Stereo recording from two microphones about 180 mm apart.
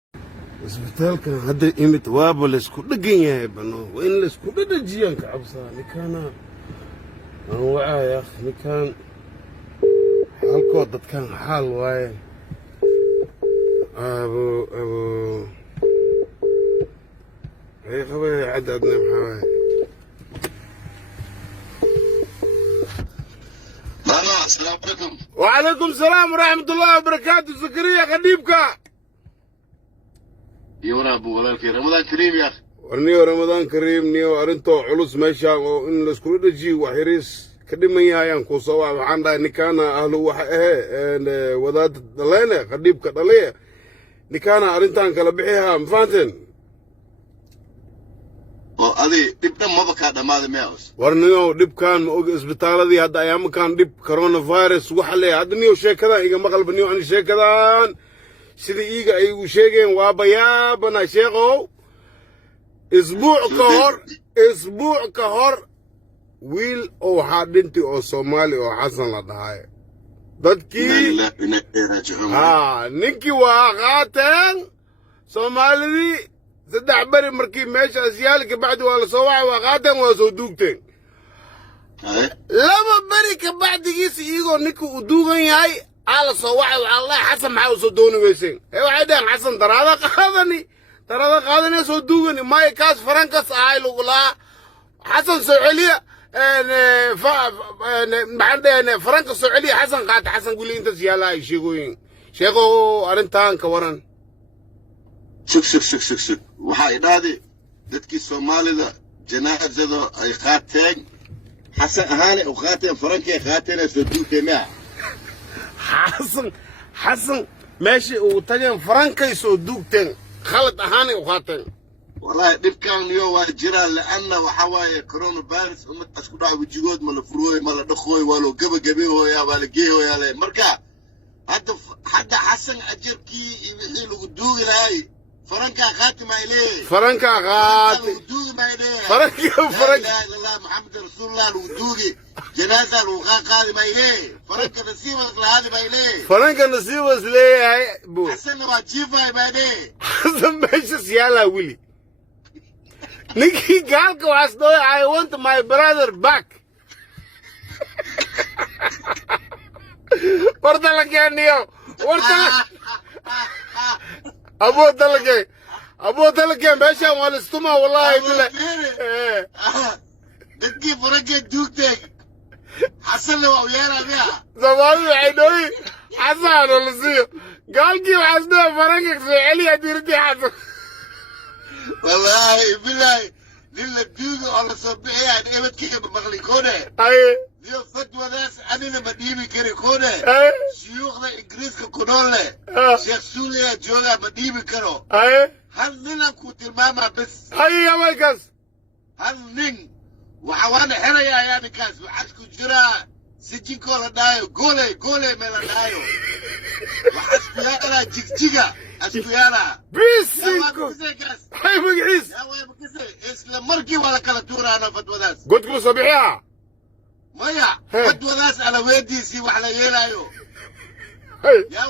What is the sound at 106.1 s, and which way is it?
Speech, 25° left (ahead or behind).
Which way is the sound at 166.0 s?
Centre (ahead or behind).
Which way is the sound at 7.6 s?
20° right (ahead or behind).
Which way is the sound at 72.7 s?
10° right (ahead or behind).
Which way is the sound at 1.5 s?
5° right (ahead or behind).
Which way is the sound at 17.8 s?
10° right (ahead or behind).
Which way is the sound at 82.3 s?
Centre (ahead or behind).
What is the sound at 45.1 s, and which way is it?
Speech, 15° right (ahead or behind).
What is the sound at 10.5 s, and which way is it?
Speech, 15° right (ahead or behind).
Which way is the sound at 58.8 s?
65° right (ahead or behind).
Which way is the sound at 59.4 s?
10° right (ahead or behind).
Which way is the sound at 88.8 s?
5° right (ahead or behind).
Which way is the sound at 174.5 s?
Centre (ahead or behind).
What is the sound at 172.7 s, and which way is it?
Gasp, centre (ahead or behind).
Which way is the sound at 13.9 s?
Centre (ahead or behind).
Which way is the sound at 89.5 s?
10° right (ahead or behind).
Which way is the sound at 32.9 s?
10° right (ahead or behind).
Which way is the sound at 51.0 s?
Centre (ahead or behind).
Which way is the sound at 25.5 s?
10° right (ahead or behind).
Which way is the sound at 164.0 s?
Centre (ahead or behind).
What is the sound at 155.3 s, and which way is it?
Speech, centre (ahead or behind).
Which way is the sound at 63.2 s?
10° right (ahead or behind).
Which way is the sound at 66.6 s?
15° right (ahead or behind).